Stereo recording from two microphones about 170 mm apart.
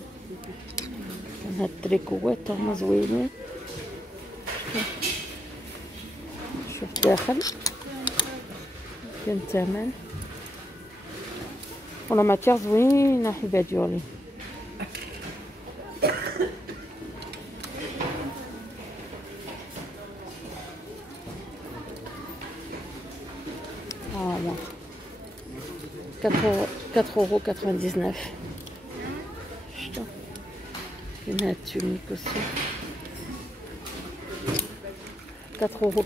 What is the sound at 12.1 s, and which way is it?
Speech, 15° left (ahead or behind).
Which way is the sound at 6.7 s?
20° left (ahead or behind).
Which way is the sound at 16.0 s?
65° right (ahead or behind).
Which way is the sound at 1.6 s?
5° left (ahead or behind).